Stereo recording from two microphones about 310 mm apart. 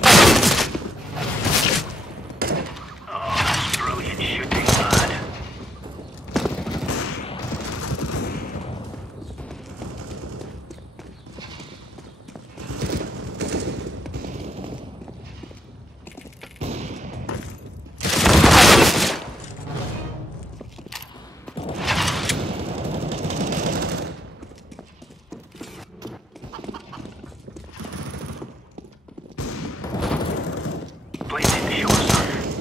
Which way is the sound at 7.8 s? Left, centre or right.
Left.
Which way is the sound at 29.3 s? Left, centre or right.
Left.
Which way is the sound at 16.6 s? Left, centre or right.
Right.